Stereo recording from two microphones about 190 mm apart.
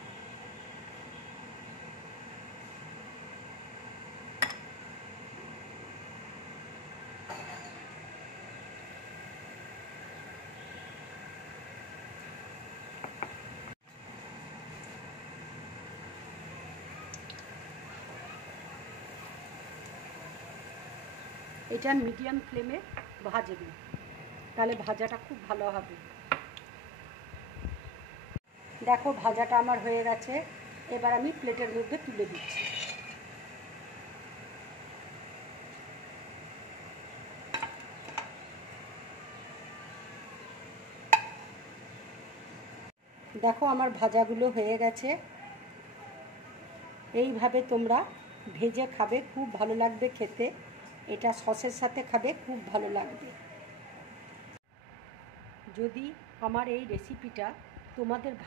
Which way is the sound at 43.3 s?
25° right (ahead or behind).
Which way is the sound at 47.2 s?
30° right (ahead or behind).